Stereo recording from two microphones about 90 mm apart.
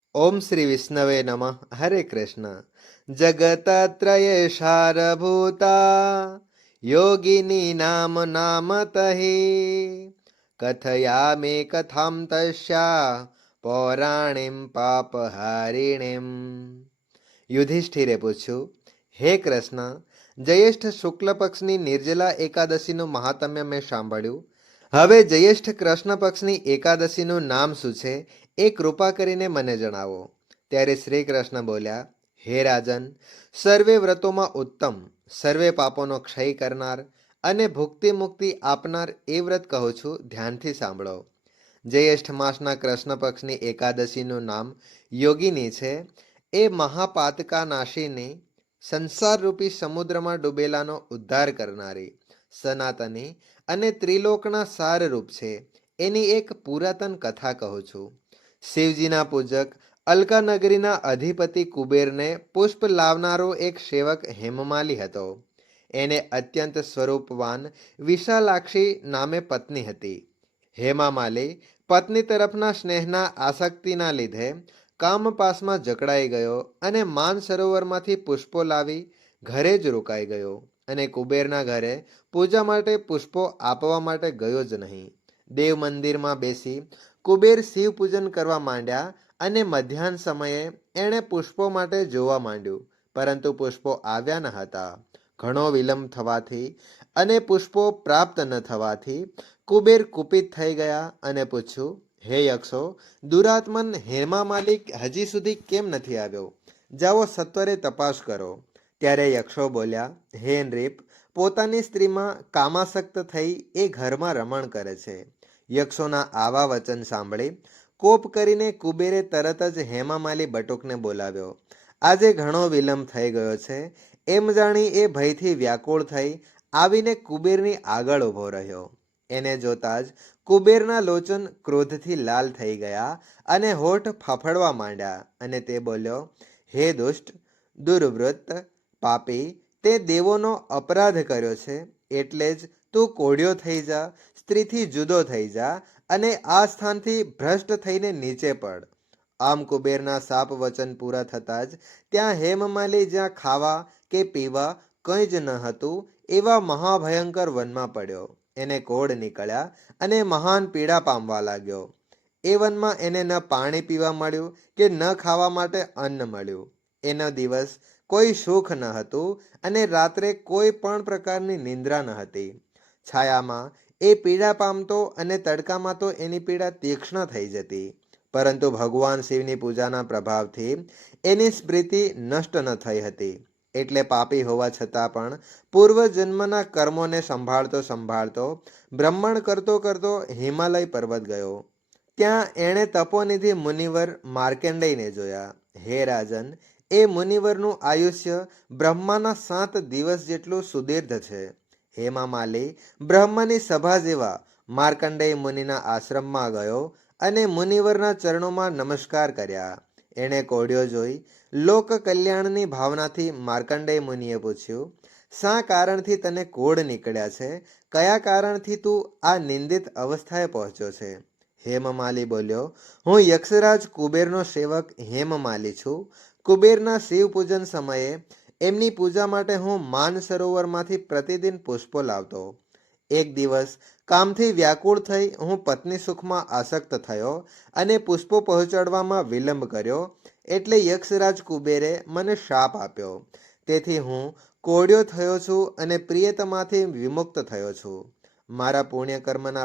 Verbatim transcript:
ಓಂ ಶ್ರೀ ವಿಷ್ಣವೇ ನಮಃ. ಹರೇ ಕೃಷ್ಣ. ಜಗತ್ತತ್ರಯೇ ಸಾರಭೂತ ಯೋಗಿನಿ ನಾಮ ನಾಮತಹಿ ಕಥಯಾಮಿ ಕಥಾಂ ತಸ್ಯಾ પૌરાણિમ પાપહારિણીમ. યુધિષ્ઠિરે પૂછ્યું, હે કૃષ્ણ, જયેષ્ઠ શુક્લ પક્ષની નિર્જલા એકાદશીનું મહાત્મ્ય મેં સાંભળ્યું. હવે જયેષ્ઠ કૃષ્ણ પક્ષની એકાદશીનું નામ શું છે એ કૃપા કરીને મને જણાવો. ત્યારે શ્રી કૃષ્ણ બોલ્યા, હે રાજન, સર્વે વ્રતોમાં ઉત્તમ, સર્વે પાપોનો ક્ષય કરનાર અને ભુક્તિ મુક્તિ આપનાર એ વ્રત કહું છું, ધ્યાનથી સાંભળો. જયેષ્ઠ માસના કૃષ્ણ પક્ષની એકાદશીનું નામ યોગિની છે. એ મહાપાતકા નાશીની, સંસારરૂપી સમુદ્રમાં ડૂબેલાનો ઉદ્ધાર કરનારી, સનાતની અને ત્રિલોકના સારરૂપ છે. એની એક પુરાતન કથા કહું છું. શિવજીના પૂજક અલકાનગરીના અધિપતિ કુબેરને પુષ્પ લાવનારો એક સેવક હેમમાલી હતો. એને અત્યંત સ્વરૂપવાન વિશાલાક્ષી નામે પત્ની હતી. હેમામાલી પત્ની તરફના સ્નેહના આસક્તિના લીધે કામપાસમાં જકડાઈ ગયો અને માનસરોવરમાંથી પુષ્પો લાવી ઘરે જ રોકાઈ ગયો અને કુબેરના ઘરે પૂજા માટે પુષ્પો આપવા માટે ગયો જ નહીં. દેવ મંદિરમાં બેસી કુબેર શિવ પૂજન કરવા માંડ્યા અને મધ્યાહન સમયે એણે પુષ્પો માટે જોવા માંડ્યું, પરંતુ પુષ્પો આવ્યા ન હતા. ઘણો વિલંબ થવાથી અને પુષ્પો પ્રાપ્ત ન થવાથી કુબેર કુપિત થઈ ગયા અને પૂછ્યું, હે યક્ષો, દુરાત્મન હેમા માલિક હજી સુધી કેમ નથી આવ્યો? જાઓ સત્વરે તપાસ કરો. ત્યારે યક્ષો બોલ્યા, હે નૃપ, પોતાની સ્ત્રીમાં કામાસક્ત થઈ એ ઘરમાં રમણ કરે છે. યક્ષોના આવા વચન સાંભળી કોપ કરીને કુબેરે તરત જ હેમામાલી બટુકને બોલાવ્યો. આજે ઘણો વિલંબ થઈ ગયો છે એમ જાણી એ ભયથી વ્યાકુળ થઈ આવીને કુબેરની આગળ ઊભો રહ્યો. એને જોતા જ કુબેરના લોચન ક્રોધથી લાલ થઈ ગયા અને હોઠ ફફડવા માંડ્યા અને તે બોલ્યો, હે દુષ્ટ, દુર્વૃત્ત, પાપી, તે દેવોનો અપરાધ કર્યો છે, એટલે જ તું કોઢિયો થઈ જા, સ્ત્રીથી જુદો થઈ જા અને આ સ્થાનથી ભ્રષ્ટ થઈને નીચે પડ. આમ કુબેરના સાપ વચન પૂરા થતાં જ ત્યાં હેમમાલી જ્યાં ખાવા કે પીવા કંઈ જ ન હતું એવા મહાભયંકર વનમાં પડ્યો. એને કોઢ નીકળ્યા અને મહાન પીડા પામવા લાગ્યો. એ વનમાં એને ન પાણી પીવા મળ્યું કે ન ખાવા માટે અન્ન મળ્યું. એનો દિવસ કોઈ સુખ ન હતું અને રાત્રે કોઈ પણ પ્રકારની નિંદ્રા ન હતી. છાયામાં એ પીડા પામતો અને તડકામાં તો એની પીડા તીક્ષ્ણ થઈ જતી. પરંતુ ભગવાન શિવની પૂજાના પ્રભાવથી એની સ્મૃતિ નષ્ટ ન થઈ હતી. એટલે પાપી હોવા છતાં પણ પૂર્વજન્મના કર્મોને સંભાળતો સંભાળતો બ્રહ્મણ કરતો કરતો હિમાલય પર્વત ગયો. ત્યાં એણે તપોનિધિ મુનિવર માર્કંડેયને જોયા. હે રાજન, એ મુનિવરનું આયુષ્ય બ્રહ્માના સાત દિવસ જેટલું સુદીર્ઘ છે. હેમામાલી બ્રહ્મની સભા જેવા માર્કંડેય મુનિના આશ્રમમાં ગયો અને મુનિવરના ચરણોમાં નમસ્કાર કર્યા. એણે કોઢિયો જોઈ લોક કલ્યાણની ભાવનાથી માર્કંડેય મુનિએ પૂછ્યું, શા કારણથી તને કોઢ નીકળ્યા છે? કયા કારણથી તું આ નિંદિત અવસ્થાએ પહોંચ્યો છે? હેમમાલી બોલ્યો, હું યક્ષરાજ કુબેરનો સેવક હેમમાલી છું. કુબેરના શિવ પૂજન સમયે એમની પૂજા માટે હું માનસરોવરમાંથી પ્રતિદિન પુષ્પો લાવતો. એક દિવસ કામથી વ્યાકુળ થઈ હું પત્ની સુખમાં આસક્ત થયો અને પુષ્પો પહોંચાડવામાં વિલંબ કર્યો. એટલે યક્ષરાજ કુબેરે મને શાપ આપ્યો. તેથી હું કોઢિયો થયો છું અને પ્રિયતમાથી વિમુક્ત થયો છું. મારા પુણ્યકર્મના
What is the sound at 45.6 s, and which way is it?
Speech, 55° right (ahead or behind).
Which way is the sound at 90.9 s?
45° right (ahead or behind).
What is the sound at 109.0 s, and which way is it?
Speech, 30° right (ahead or behind).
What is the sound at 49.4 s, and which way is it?
Speech, 60° right (ahead or behind).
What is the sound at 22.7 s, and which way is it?
A man's voice, 50° right (ahead or behind).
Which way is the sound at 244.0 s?
20° right (ahead or behind).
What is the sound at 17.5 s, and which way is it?
Speech, 55° right (ahead or behind).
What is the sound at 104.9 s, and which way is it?
Speech, centre (ahead or behind).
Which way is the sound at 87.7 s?
40° right (ahead or behind).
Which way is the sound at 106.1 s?
25° right (ahead or behind).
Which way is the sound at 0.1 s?
55° right (ahead or behind).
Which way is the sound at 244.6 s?
30° right (ahead or behind).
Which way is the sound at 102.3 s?
60° right (ahead or behind).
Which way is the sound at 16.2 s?
35° right (ahead or behind).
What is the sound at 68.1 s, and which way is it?
A man's voice, 55° right (ahead or behind).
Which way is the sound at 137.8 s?
25° right (ahead or behind).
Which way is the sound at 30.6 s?
70° right (ahead or behind).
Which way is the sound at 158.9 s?
25° right (ahead or behind).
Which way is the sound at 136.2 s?
25° right (ahead or behind).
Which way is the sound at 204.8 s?
30° right (ahead or behind).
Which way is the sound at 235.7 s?
30° right (ahead or behind).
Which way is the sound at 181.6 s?
25° right (ahead or behind).